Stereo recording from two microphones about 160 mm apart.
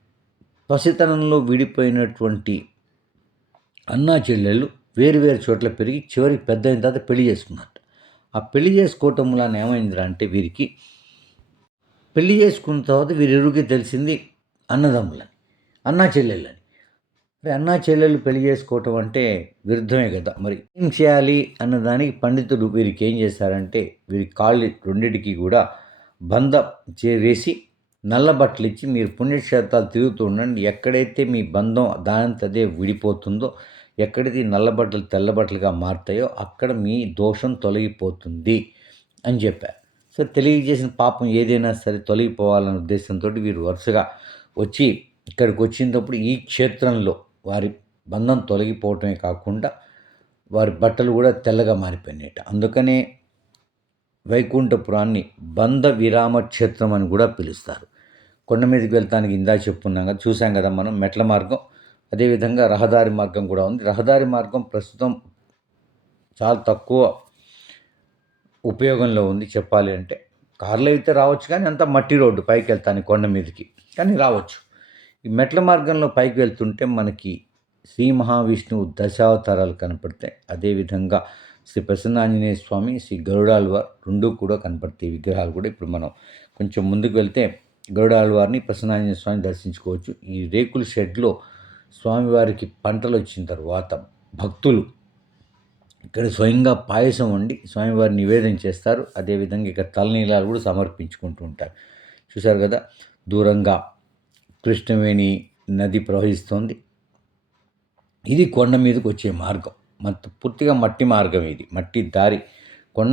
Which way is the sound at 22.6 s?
30° right (ahead or behind).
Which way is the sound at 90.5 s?
30° right (ahead or behind).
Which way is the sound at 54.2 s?
30° right (ahead or behind).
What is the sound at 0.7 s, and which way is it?
Speech, 30° right (ahead or behind).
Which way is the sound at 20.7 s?
20° right (ahead or behind).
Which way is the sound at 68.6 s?
30° right (ahead or behind).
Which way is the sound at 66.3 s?
30° right (ahead or behind).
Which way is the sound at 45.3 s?
30° right (ahead or behind).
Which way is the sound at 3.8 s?
35° right (ahead or behind).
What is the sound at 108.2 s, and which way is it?
Speech, 30° right (ahead or behind).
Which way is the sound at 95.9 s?
35° right (ahead or behind).